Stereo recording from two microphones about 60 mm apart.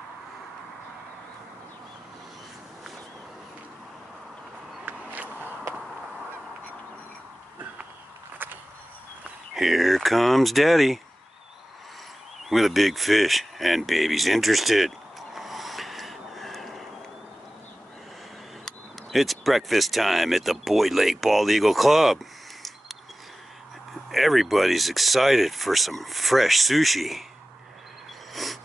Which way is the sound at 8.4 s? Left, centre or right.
Right.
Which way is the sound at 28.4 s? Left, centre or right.
Centre.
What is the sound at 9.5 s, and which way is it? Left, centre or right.
Speech, centre.